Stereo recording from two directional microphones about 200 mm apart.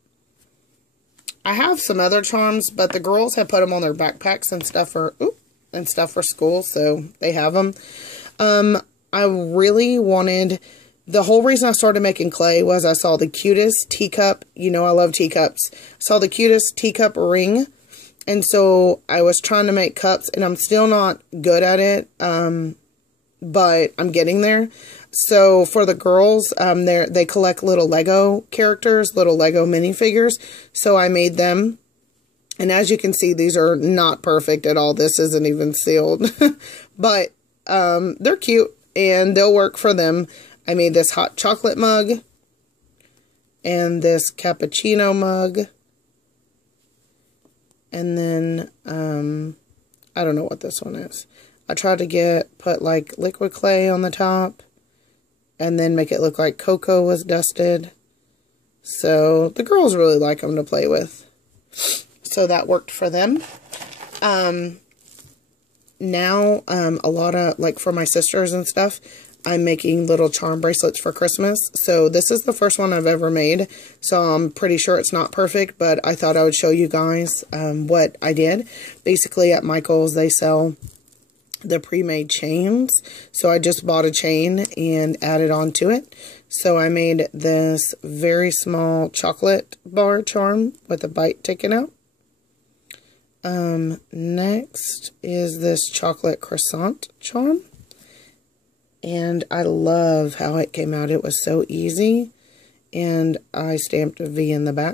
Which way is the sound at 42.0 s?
35° left (ahead or behind).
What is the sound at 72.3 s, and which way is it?
Speech, 25° left (ahead or behind).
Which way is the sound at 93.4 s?
30° left (ahead or behind).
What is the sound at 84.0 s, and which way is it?
Speech, 35° left (ahead or behind).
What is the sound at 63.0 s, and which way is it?
Speech, 40° left (ahead or behind).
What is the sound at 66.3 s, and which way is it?
Speech, 35° left (ahead or behind).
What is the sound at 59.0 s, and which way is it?
Speech, 30° left (ahead or behind).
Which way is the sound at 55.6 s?
30° left (ahead or behind).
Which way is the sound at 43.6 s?
30° left (ahead or behind).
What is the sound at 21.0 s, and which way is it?
Speech, 30° left (ahead or behind).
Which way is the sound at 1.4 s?
40° left (ahead or behind).